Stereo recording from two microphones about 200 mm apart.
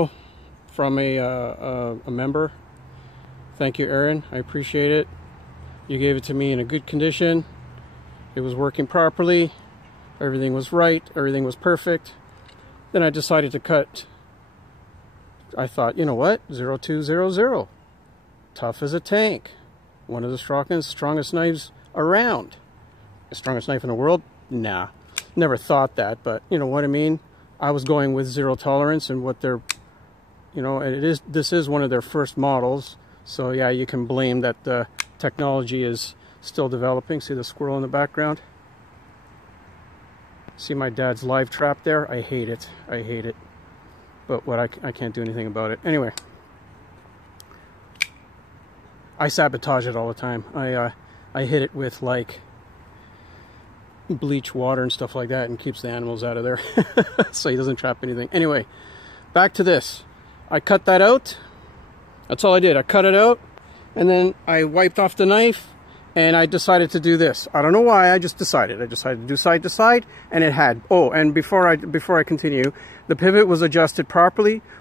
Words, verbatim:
From a, uh, a member. Thank you, Aaron. I appreciate it. You gave it to me in a good condition. It was working properly. Everything was right. Everything was perfect. Then I decided to cut. I thought, you know what? zero two zero zero. Tough as a tank. One of the strongest, strongest knives around. The strongest knife in the world? Nah. Never thought that, but you know what I mean? I was going with zero tolerance and what they're, you know, and it is, this is one of their first models. So yeah, you can blame that the technology is still developing. See the squirrel in the background? See my dad's live trap there? I hate it. I hate it. But what I, I can't do anything about it. Anyway. I sabotage it all the time. I, uh, I hit it with like bleach water and stuff like that and keeps the animals out of there. So he doesn't trap anything. Anyway, back to this. I cut that out. That's all I did. I cut it out and then I wiped off the knife and I decided to do this. I don't know why, I just decided. I decided to do side to side and it had. Oh, and before I before I continue, the pivot was adjusted properly,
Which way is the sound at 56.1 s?
25° left (ahead or behind).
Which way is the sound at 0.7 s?
30° left (ahead or behind).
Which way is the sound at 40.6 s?
20° left (ahead or behind).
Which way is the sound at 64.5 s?
45° left (ahead or behind).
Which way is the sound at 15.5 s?
25° left (ahead or behind).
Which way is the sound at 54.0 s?
30° left (ahead or behind).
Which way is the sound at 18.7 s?
20° left (ahead or behind).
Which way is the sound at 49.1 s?
20° left (ahead or behind).